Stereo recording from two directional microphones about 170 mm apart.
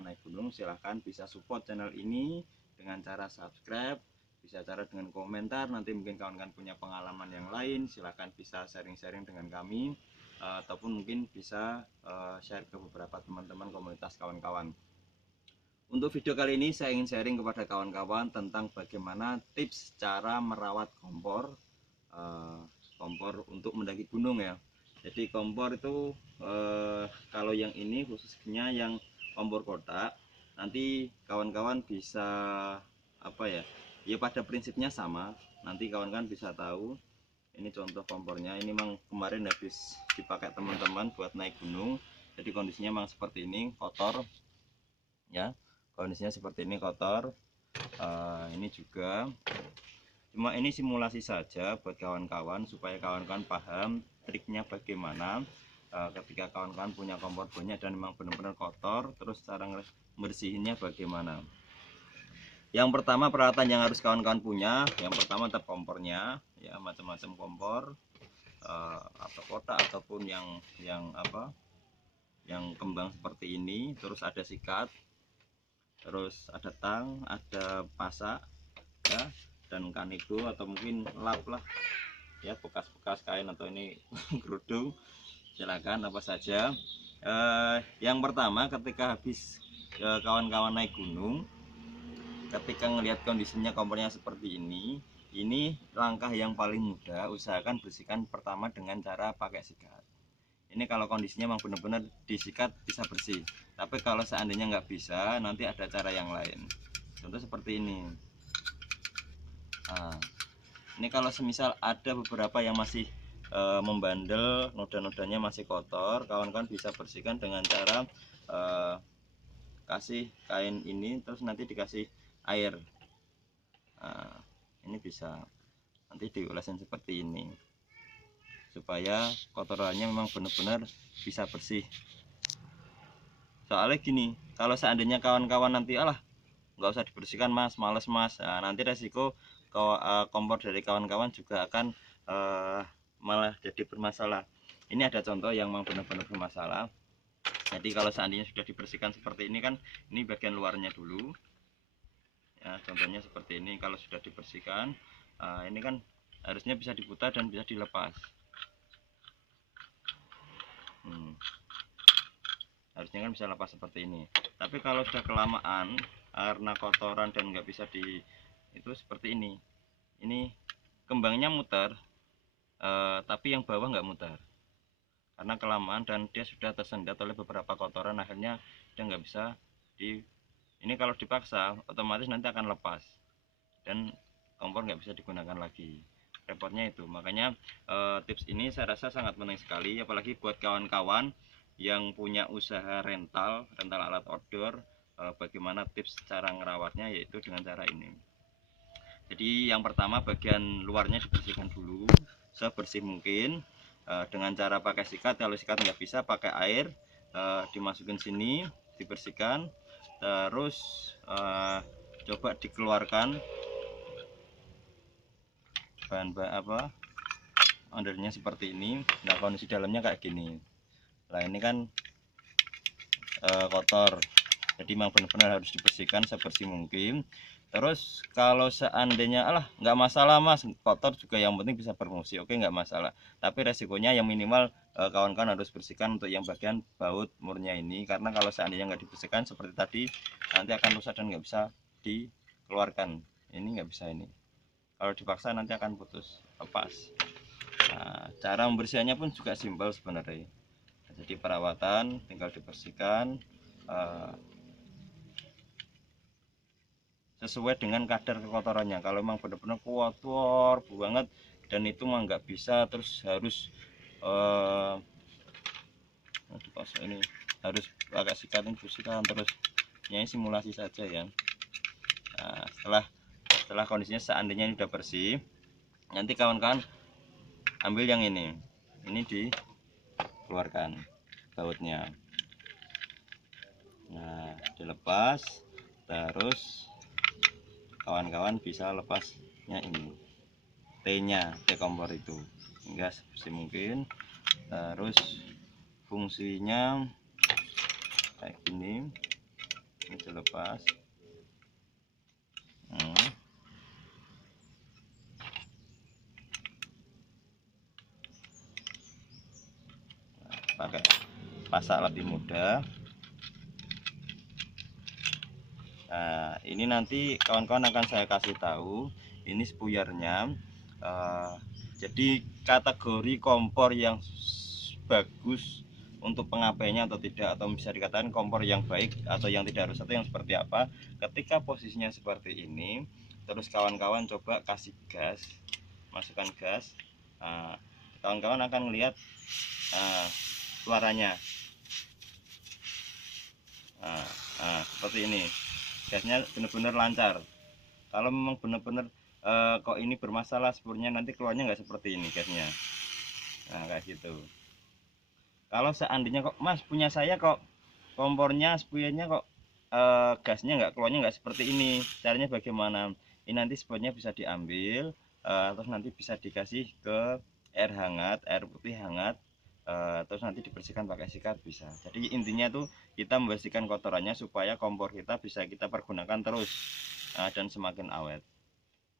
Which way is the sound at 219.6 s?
30° left (ahead or behind).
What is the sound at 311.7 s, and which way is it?
Speech, 25° left (ahead or behind).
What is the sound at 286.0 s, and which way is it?
Mechanisms, 30° left (ahead or behind).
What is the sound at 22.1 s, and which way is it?
Speech, 15° right (ahead or behind).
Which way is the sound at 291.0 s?
30° left (ahead or behind).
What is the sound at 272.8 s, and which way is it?
Speech, 30° left (ahead or behind).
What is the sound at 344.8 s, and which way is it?
Speech, 20° left (ahead or behind).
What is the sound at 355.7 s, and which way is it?
Speech, 45° left (ahead or behind).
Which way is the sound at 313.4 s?
10° left (ahead or behind).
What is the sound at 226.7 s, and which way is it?
Speech, 35° left (ahead or behind).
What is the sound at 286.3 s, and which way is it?
Speech, 25° left (ahead or behind).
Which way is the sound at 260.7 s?
20° left (ahead or behind).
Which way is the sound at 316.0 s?
25° left (ahead or behind).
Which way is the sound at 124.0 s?
Centre (ahead or behind).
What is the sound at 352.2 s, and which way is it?
Mechanisms, 15° left (ahead or behind).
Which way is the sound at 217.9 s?
25° left (ahead or behind).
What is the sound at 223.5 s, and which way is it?
Speech, 20° left (ahead or behind).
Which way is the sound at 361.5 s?
10° left (ahead or behind).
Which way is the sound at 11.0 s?
5° left (ahead or behind).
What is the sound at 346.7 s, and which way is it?
Speech, 40° left (ahead or behind).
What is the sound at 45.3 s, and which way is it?
Speech, 10° left (ahead or behind).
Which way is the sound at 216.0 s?
25° left (ahead or behind).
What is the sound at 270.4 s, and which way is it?
Speech, 25° left (ahead or behind).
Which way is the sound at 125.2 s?
Centre (ahead or behind).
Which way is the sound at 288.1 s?
30° left (ahead or behind).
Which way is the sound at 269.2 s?
5° left (ahead or behind).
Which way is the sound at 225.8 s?
20° left (ahead or behind).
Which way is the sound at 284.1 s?
30° left (ahead or behind).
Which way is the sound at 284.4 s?
30° left (ahead or behind).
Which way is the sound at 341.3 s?
15° left (ahead or behind).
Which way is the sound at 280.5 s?
35° left (ahead or behind).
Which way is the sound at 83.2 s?
5° left (ahead or behind).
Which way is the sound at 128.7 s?
10° left (ahead or behind).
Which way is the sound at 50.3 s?
5° left (ahead or behind).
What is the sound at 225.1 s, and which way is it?
Speech, 20° left (ahead or behind).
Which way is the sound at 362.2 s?
30° left (ahead or behind).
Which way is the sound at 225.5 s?
40° left (ahead or behind).